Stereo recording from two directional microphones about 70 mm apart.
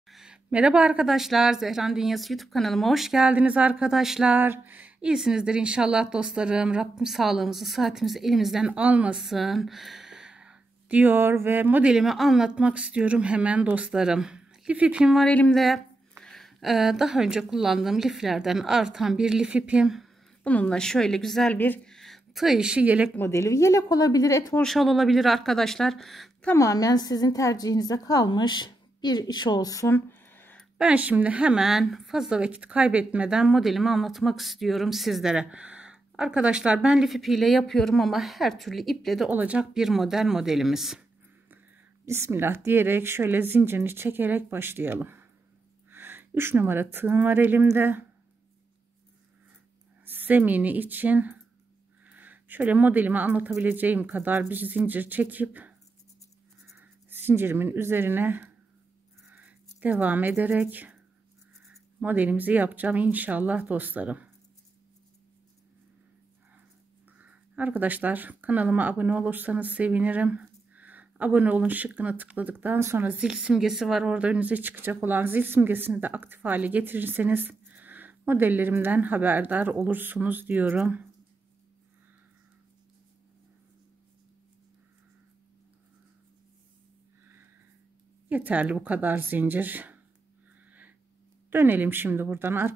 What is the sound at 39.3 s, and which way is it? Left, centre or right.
Speech, right.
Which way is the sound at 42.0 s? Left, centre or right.
Right.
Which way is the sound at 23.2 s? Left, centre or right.
Left.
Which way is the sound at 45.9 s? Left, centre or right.
Right.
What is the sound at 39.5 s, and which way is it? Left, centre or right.
Speech, centre.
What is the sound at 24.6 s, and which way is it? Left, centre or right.
Speech, centre.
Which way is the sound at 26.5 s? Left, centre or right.
Left.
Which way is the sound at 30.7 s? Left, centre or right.
Centre.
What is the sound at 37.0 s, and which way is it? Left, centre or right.
Speech, centre.